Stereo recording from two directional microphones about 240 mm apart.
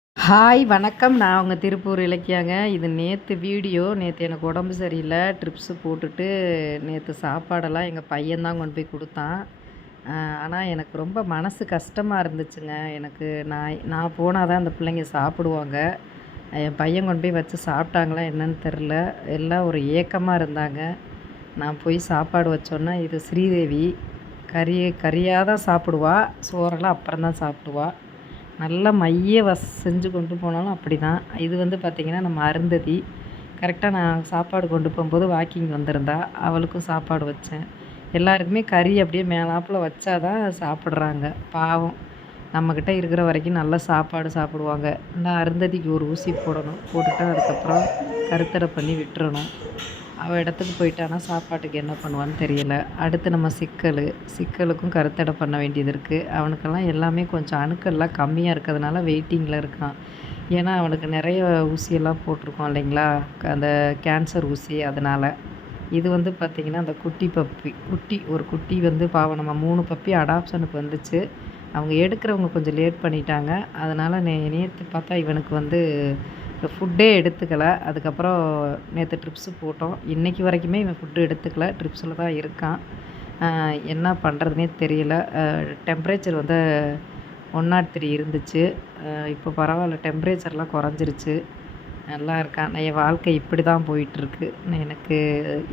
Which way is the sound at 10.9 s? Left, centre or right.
Left.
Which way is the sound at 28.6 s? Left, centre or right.
Centre.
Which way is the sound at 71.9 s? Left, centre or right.
Centre.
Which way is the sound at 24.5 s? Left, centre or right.
Centre.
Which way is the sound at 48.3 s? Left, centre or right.
Centre.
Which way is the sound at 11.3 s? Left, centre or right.
Centre.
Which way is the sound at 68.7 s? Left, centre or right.
Centre.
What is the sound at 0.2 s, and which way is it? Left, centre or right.
Speech, centre.